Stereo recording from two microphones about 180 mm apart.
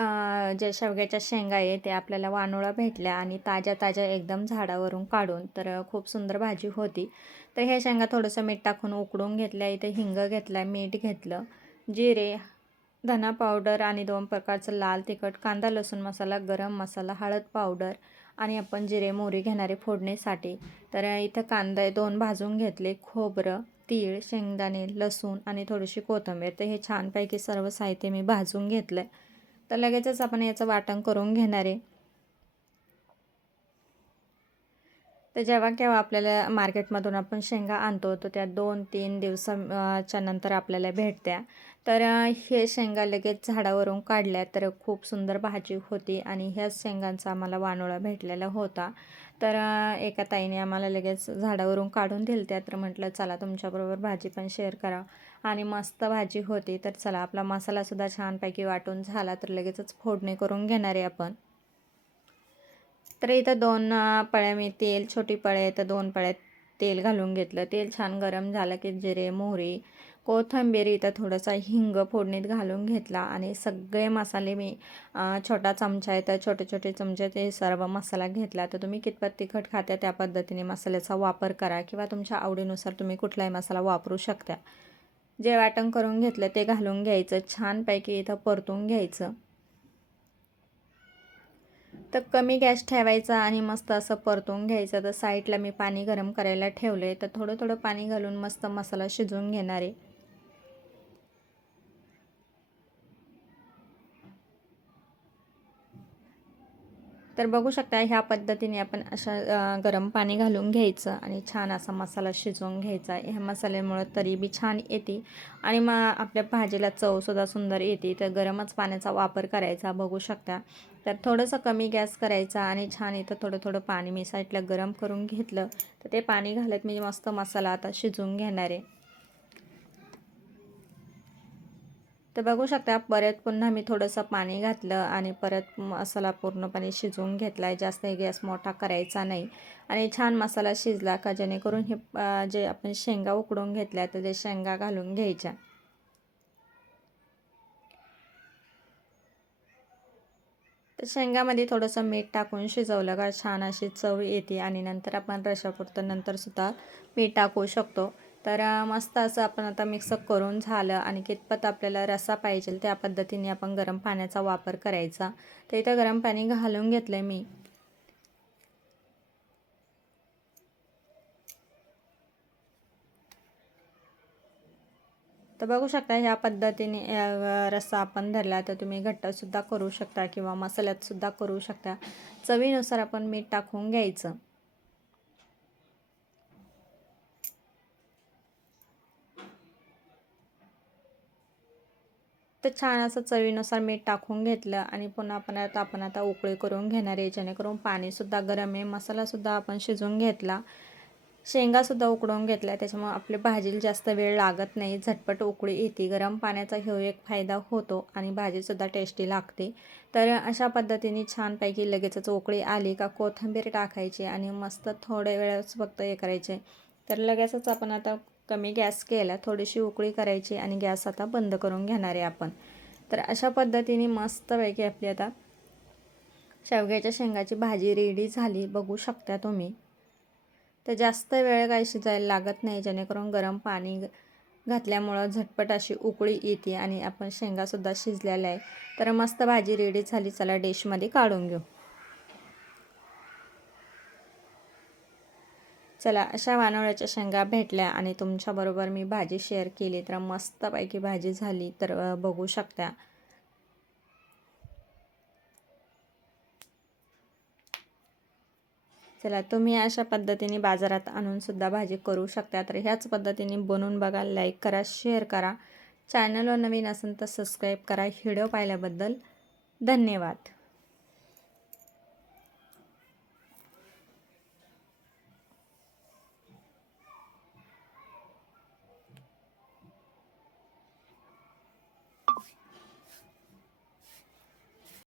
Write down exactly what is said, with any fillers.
ज्या शेवग्याच्या शेंगा आहे ते आपल्याला वानोळा भेटल्या आणि ताज्या ताज्या एकदम झाडावरून काढून, तर खूप सुंदर भाजी होती. तर ह्या शेंगा थोडंसं मीठ टाकून उकडून घेतल्या. इथे हिंग घेतला, मीठ घेतलं, जिरे, धना पावडर आणि दोन प्रकारचं लाल तिखट, कांदा लसूण मसाला, गरम मसाला, हळद पावडर आणि आपण जिरे मोहरी घेणारे फोडणीसाठी. तर इथं कांदा दोन भाजून घेतले, खोबरं, तीळ, शेंगदाणे, लसूण आणि थोडीशी कोथिंबीर. तर हे छानपैकी सर्व साहित्य मी भाजून घेतलं. तर लगेचच आपण याचं वाटण करून घेणार आहे. तर जेव्हा केव्हा आपल्याला मार्केटमधून आपण शेंगा आणतो तर त्या दोन तीन दिवसाच्या नंतर आपल्याला भेटत्या. तर हे शेंगा लगेच झाडावरून काढल्या तर खूप सुंदर भाजी होती आणि ह्याच शेंगांचा आम्हाला वानोळा भेटलेला होता. तर एका ताईने आम्हाला लगेच झाडावरून काढून दिल त्या. तर म्हटलं चला तुमच्याबरोबर भाजी पण शेअर करा आणि मस्त भाजी होती. तर चला आपला मसालासुद्धा छानपैकी वाटून झाला तर लगेचच फोडणी करून घेणार आहे आपण. तर इथं दोन पळ्या मी तेल, छोटी पळ्या तर दोन पळ्या तेल घालून घेतलं. तेल छान गरम झालं की जिरे, मोहरी, कोथिंबीर, इथं थोडासा हिंग फोडणीत घालून घेतला आणि सगळे मसाले मी छोटा चमचा आहे तर छोटे छोटे चमचे ते सर्व मसाला घेतला. तर तुम्ही कितपत तिखट खात्या त्या पद्धतीने मसाल्याचा वापर करा किंवा तुमच्या आवडीनुसार तुम्ही कुठलाही मसाला वापरू शकता. जे वाटण करून घेतलं ते घालून घ्यायचं, छानपैकी इथं परतून घ्यायचं. तर कमी गॅस ठेवायचा आणि मस्त असं परतून घ्यायचं. तर साईडला मी पाणी गरम करायला ठेवले. तर थोडं थोडं पाणी घालून मस्त मसाला शिजवून घेणार आहे. तर बघू शकता ह्या पद्धतीने आपण अशा गरम पाणी घालून घ्यायचं आणि छान असा मसाला शिजवून घ्यायचा. ह्या मसाल्यामुळे तरी बी छान येते आणि मग आपल्या भाजीला चवसुद्धा सुंदर येते. तर गरमच पाण्याचा वापर करायचा बघू शकता. तर थोडंसं कमी गॅस करायचा आणि छान इथं थोडं थोडं पाणी मी साईडला गरम करून घेतलं. तर ते पाणी घालत मी मस्त मसाला आता शिजवून घेणार आहे. तर बघू शकता परत पुन्हा मी थोडंसं पाणी घातलं आणि परत मसाला पूर्णपणे शिजवून घेतला आहे. जास्त गॅस मोठा करायचा नाही आणि छान मसाला शिजला का जेणेकरून हे जे आपण शेंगा उकडून घेतल्या तर ते शेंगा घालून घ्यायच्या. तर शेंगामध्ये थोडंसं मीठ टाकून शिजवलं का छान अशी चव येते आणि नंतर आपण रशापुरतं नंतरसुद्धा मीठ टाकू शकतो. तर मस्त असं आपण आता मिक्स करून झालं आणि कितपत आपल्याला रसा पाहिजे त्या पद्धतीने आपण गरम पाण्याचा वापर करायचा. तर इथं गरम पाणी घालून घेतलं मी. तर बघू शकता ह्या पद्धतीने रस्सा आपण धरला. तर तुम्ही घट्टसुद्धा करू शकता किंवा मसाल्यातसुद्धा करू शकता. चवीनुसार आपण मीठ टाकून घ्यायचं. तर छान असं चवीनुसार मीठ टाकून घेतलं आणि पुन्हा आपण आता आपण आता उकळी करून घेणार आहे जेणेकरून पाणीसुद्धा गरम आहे. मसालासुद्धा आपण शिजवून घेतला, शेंगासुद्धा उकडवून घेतला, त्याच्यामुळे आपली भाजीला जास्त वेळ लागत नाही, झटपट उकळी येते. गरम पाण्याचा हा एक फायदा होतो आणि भाजीसुद्धा टेस्टी लागते. तर अशा पद्धतीने छानपैकी लगेचच उकळी आली का कोथिंबीर टाकायची आणि मस्त थोड्या वेळच फक्त हे करायचे. तर लगेचच आपण आता कमी गॅस केला, थोडीशी उकळी करायची आणि गॅस आता बंद करून घेणार आहे आपण. तर अशा पद्धतीने मस्तपैकी आपली आता शेवग्याच्या शेंगाची भाजी रेडी झाली, बघू शकता तुम्ही. तर जास्त वेळ काही शिजायला लागत नाही जेणेकरून गरम पाणी घातल्यामुळं झटपट अशी उकळी येते आणि आपण शेंगासुद्धा शिजलेला आहे. तर मस्त भाजी रेडी झाली. चला डिशमध्ये काढून घेऊ. चला अशा वानोळ्याच्या शेंगा भेटल्या आणि तुमच्याबरोबर मी भाजी शेअर केली. तर मस्तपैकी भाजी झाली. तर बघू शकता. चला तुम्ही अशा पद्धतीने बाजारात आणूनसुद्धा भाजी करू शकता. तर ह्याच पद्धतीने बनवून बघा, लाईक करा, शेअर करा. चॅनलवर नवीन असेल तर सबस्क्राईब करा. व्हिडिओ पाहिल्याबद्दल धन्यवाद.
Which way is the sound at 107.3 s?
10° right (ahead or behind).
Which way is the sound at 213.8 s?
15° right (ahead or behind).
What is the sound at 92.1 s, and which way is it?
A woman's voice, 15° right (ahead or behind).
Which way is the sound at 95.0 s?
15° right (ahead or behind).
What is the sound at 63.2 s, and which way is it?
Speech, 10° right (ahead or behind).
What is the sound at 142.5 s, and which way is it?
Speech, 20° right (ahead or behind).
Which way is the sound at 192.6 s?
15° right (ahead or behind).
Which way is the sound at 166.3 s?
15° right (ahead or behind).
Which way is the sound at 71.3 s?
15° right (ahead or behind).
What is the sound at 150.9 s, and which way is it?
Speech, 15° right (ahead or behind).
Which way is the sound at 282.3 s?
55° right (ahead or behind).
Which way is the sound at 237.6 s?
15° right (ahead or behind).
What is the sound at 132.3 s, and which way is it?
Speech, 10° right (ahead or behind).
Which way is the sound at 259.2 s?
15° right (ahead or behind).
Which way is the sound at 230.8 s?
15° right (ahead or behind).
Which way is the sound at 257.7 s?
30° right (ahead or behind).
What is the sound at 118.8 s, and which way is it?
Speech, 15° right (ahead or behind).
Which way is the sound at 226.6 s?
10° right (ahead or behind).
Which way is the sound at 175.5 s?
15° right (ahead or behind).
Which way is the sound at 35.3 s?
10° right (ahead or behind).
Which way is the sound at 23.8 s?
10° right (ahead or behind).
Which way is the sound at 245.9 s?
15° right (ahead or behind).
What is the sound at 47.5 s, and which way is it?
Speech, 15° right (ahead or behind).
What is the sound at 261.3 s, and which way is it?
Speech, 15° right (ahead or behind).